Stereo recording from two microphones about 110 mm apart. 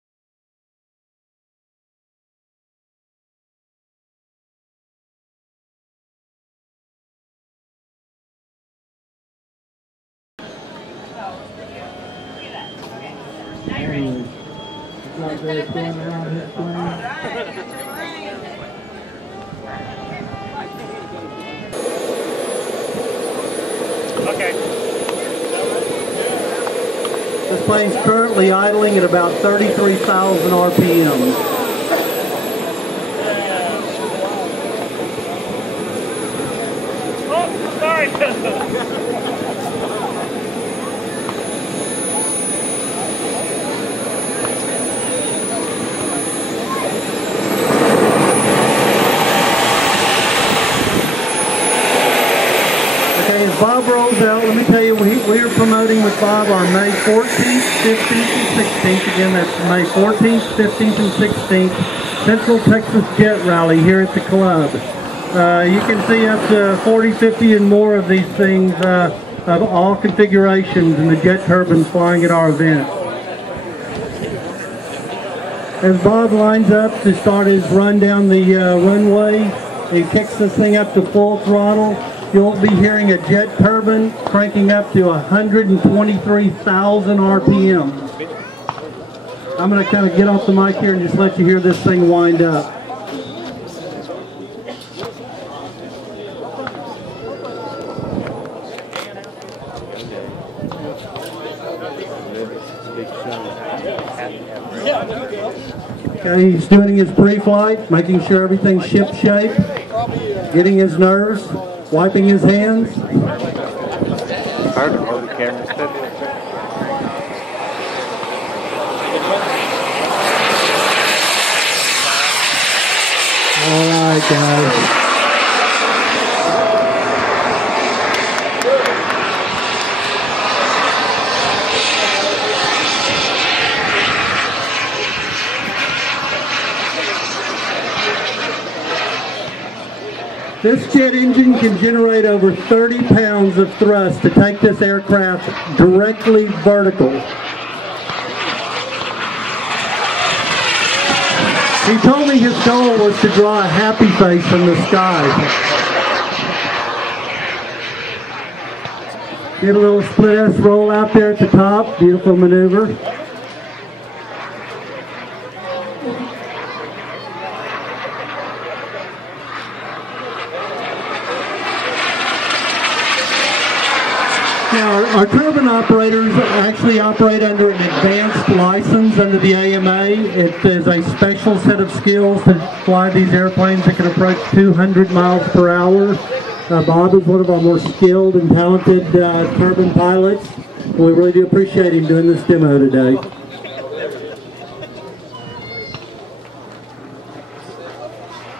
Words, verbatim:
Hey, out there standing around his plane. Okay. This plane's currently idling at about thirty-three thousand R P M. Oh, sorry. As Bob rolls out, let me tell you, we, we are promoting with Bob on May fourteenth, fifteenth, and sixteenth. Again, that's May fourteenth, fifteenth, and sixteenth. Central Texas Jet Rally here at the club. Uh, you can see up to forty, fifty, and more of these things uh, of all configurations and the jet turbines flying at our event. As Bob lines up to start his run down the uh, runway, he kicks this thing up to full throttle. You'll be hearing a jet turbine cranking up to one hundred twenty-three thousand R P M. I'm going to kind of get off the mic here and just let you hear this thing wind up. Okay, he's doing his pre-flight, making sure everything's ship shape, getting his nerves, wiping his hands. Hard to hold the camera. All right, guys. This jet engine can generate over thirty pounds of thrust to take this aircraft directly vertical. He told me his goal was to draw a happy face from the sky. Get a little split S roll out there at the top. Beautiful maneuver. Now, our, our turbine operators actually operate under an advanced license under the A M A. It is a special set of skills to fly these airplanes that can approach two hundred miles per hour. Uh, Bob is one of our more skilled and talented uh, turbine pilots. We really do appreciate him doing this demo today.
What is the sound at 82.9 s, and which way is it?
Speech, 35° left (ahead or behind).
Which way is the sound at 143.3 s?
50° left (ahead or behind).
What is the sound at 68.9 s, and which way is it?
Speech, 10° left (ahead or behind).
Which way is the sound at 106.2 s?
55° left (ahead or behind).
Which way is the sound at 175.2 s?
40° right (ahead or behind).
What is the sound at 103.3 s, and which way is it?
Chatter, 50° left (ahead or behind).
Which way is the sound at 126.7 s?
5° right (ahead or behind).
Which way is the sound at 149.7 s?
10° left (ahead or behind).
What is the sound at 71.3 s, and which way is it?
Speech, 20° left (ahead or behind).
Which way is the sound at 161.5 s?
15° left (ahead or behind).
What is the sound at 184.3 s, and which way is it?
Speech, 5° right (ahead or behind).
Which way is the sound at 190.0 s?
50° left (ahead or behind).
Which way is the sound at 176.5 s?
55° right (ahead or behind).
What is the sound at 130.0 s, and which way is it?
Vehicle, centre (ahead or behind).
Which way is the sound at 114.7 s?
25° left (ahead or behind).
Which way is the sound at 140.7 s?
50° left (ahead or behind).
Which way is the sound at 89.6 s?
50° left (ahead or behind).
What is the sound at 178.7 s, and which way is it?
Speech, 60° right (ahead or behind).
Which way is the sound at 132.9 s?
5° left (ahead or behind).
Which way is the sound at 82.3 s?
55° left (ahead or behind).